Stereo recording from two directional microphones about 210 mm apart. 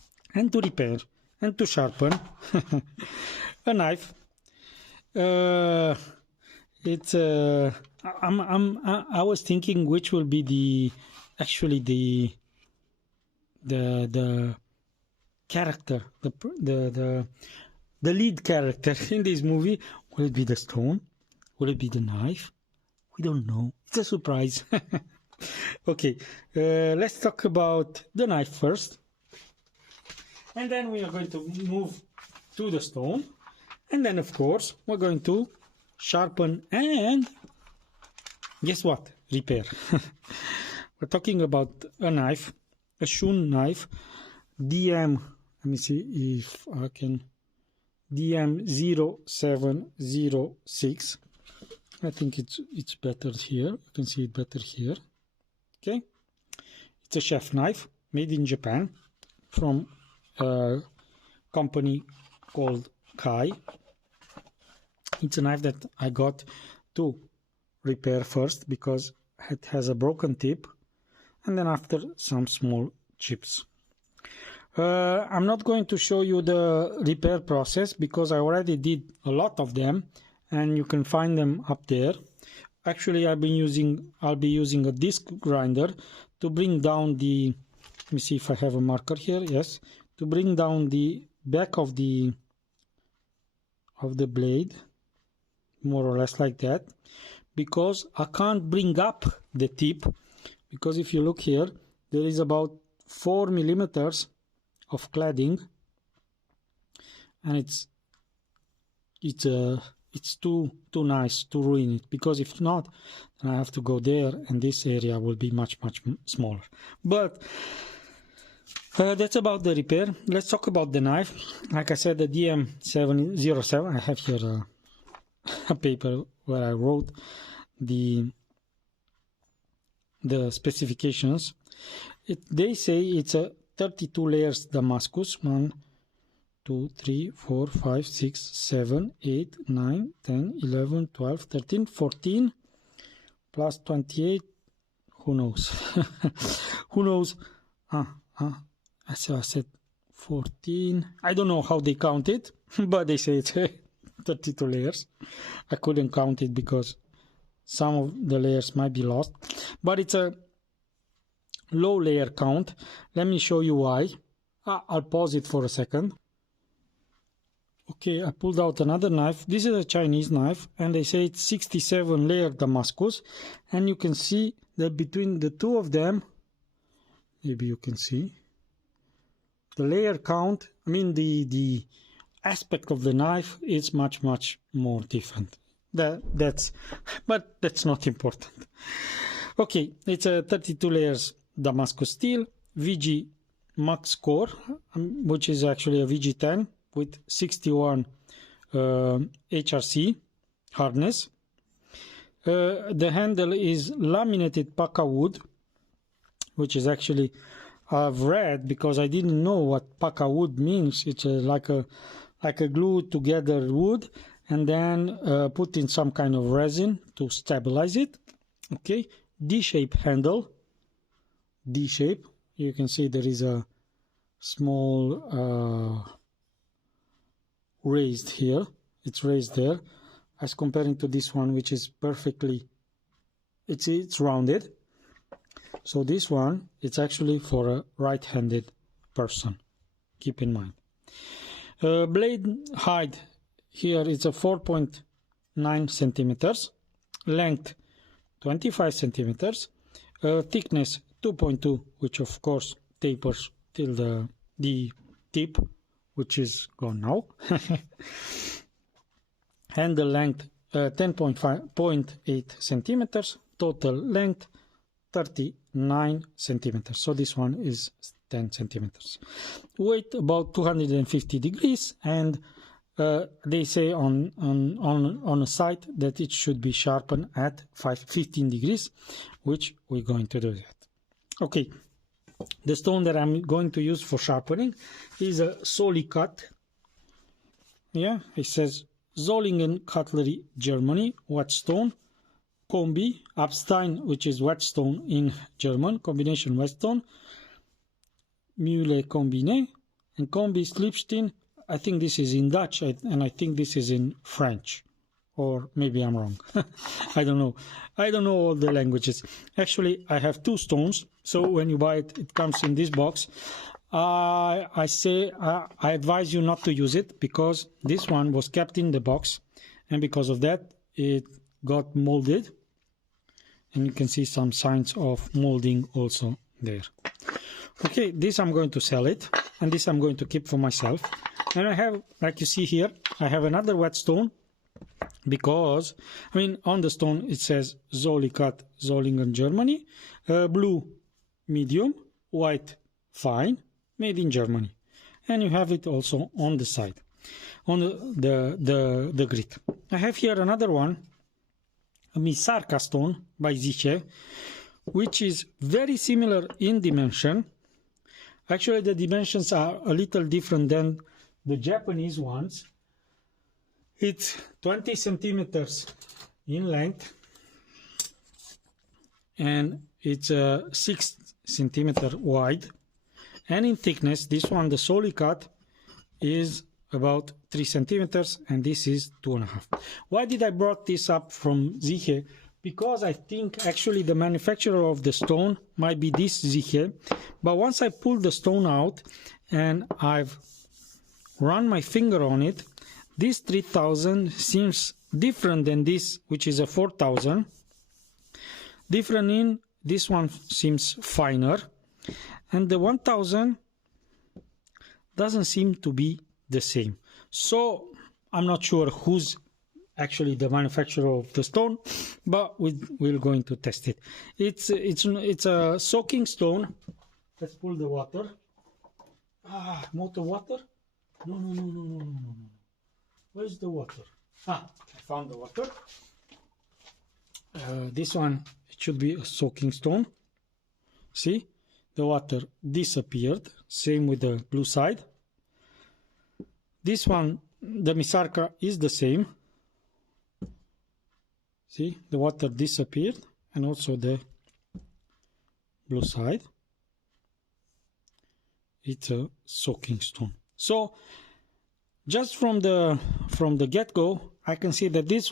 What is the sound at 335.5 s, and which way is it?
Speech, 50° left (ahead or behind).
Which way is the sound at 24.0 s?
20° left (ahead or behind).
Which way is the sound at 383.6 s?
45° left (ahead or behind).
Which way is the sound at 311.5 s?
45° left (ahead or behind).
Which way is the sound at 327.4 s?
35° left (ahead or behind).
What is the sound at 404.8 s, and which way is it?
Speech, 40° left (ahead or behind).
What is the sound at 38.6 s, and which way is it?
Speech, 40° left (ahead or behind).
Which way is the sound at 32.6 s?
25° left (ahead or behind).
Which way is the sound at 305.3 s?
20° left (ahead or behind).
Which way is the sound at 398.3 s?
45° left (ahead or behind).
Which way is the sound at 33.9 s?
40° left (ahead or behind).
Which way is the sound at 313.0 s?
35° left (ahead or behind).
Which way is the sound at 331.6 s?
45° left (ahead or behind).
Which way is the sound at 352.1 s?
30° left (ahead or behind).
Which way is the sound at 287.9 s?
30° left (ahead or behind).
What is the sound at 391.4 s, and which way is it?
Speech, 50° left (ahead or behind).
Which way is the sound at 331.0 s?
20° left (ahead or behind).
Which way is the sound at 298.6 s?
30° left (ahead or behind).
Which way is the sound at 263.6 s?
25° left (ahead or behind).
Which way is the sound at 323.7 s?
40° left (ahead or behind).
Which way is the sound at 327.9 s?
45° left (ahead or behind).